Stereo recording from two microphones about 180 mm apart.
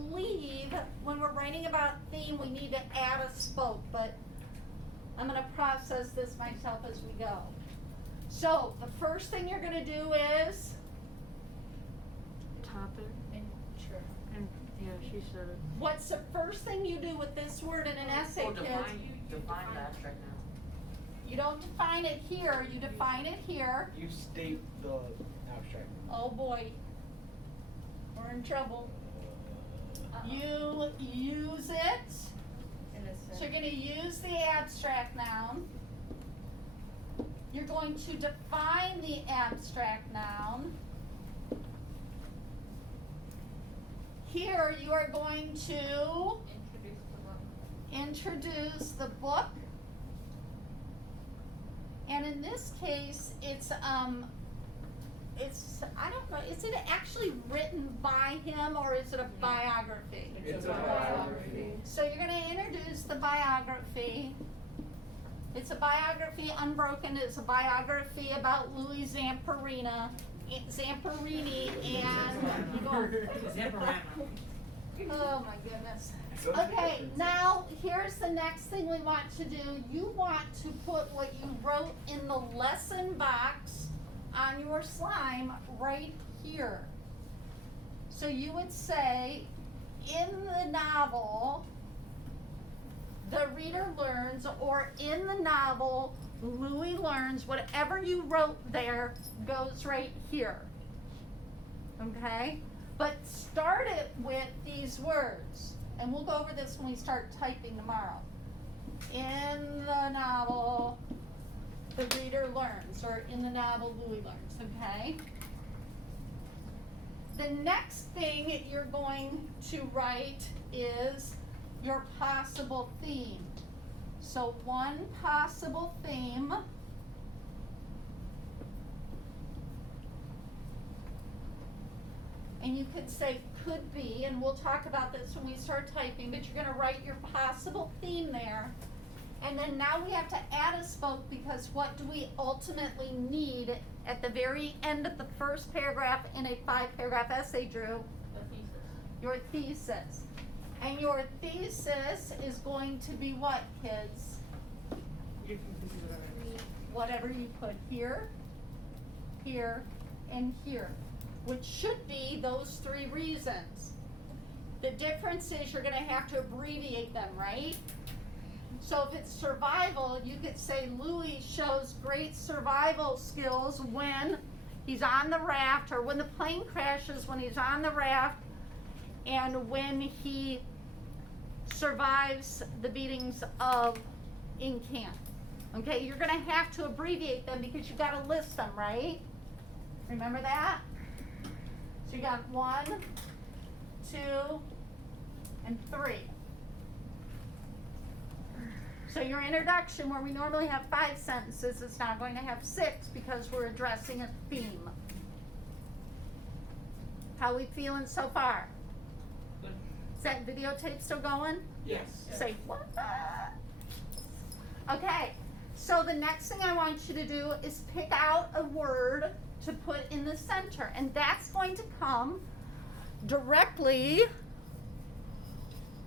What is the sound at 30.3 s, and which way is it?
Speech, 30° right (ahead or behind).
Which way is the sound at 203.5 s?
10° left (ahead or behind).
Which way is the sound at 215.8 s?
15° left (ahead or behind).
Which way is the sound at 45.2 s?
25° right (ahead or behind).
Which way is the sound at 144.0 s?
10° right (ahead or behind).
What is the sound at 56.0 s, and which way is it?
A woman's voice, 30° right (ahead or behind).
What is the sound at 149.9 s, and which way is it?
A woman's voice, 15° right (ahead or behind).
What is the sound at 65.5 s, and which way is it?
A woman's voice, 25° right (ahead or behind).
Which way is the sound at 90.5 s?
20° right (ahead or behind).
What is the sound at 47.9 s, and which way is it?
A woman's voice, 25° right (ahead or behind).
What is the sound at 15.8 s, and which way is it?
A woman's voice, 35° right (ahead or behind).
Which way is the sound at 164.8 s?
30° right (ahead or behind).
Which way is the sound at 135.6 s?
30° right (ahead or behind).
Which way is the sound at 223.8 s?
60° left (ahead or behind).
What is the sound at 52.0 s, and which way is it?
A woman's voice, 25° right (ahead or behind).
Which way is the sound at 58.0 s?
35° right (ahead or behind).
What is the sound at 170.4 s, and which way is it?
A woman's voice, 25° right (ahead or behind).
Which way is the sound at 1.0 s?
30° right (ahead or behind).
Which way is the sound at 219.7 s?
5° left (ahead or behind).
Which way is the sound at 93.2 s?
25° right (ahead or behind).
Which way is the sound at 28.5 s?
30° right (ahead or behind).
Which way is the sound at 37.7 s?
25° right (ahead or behind).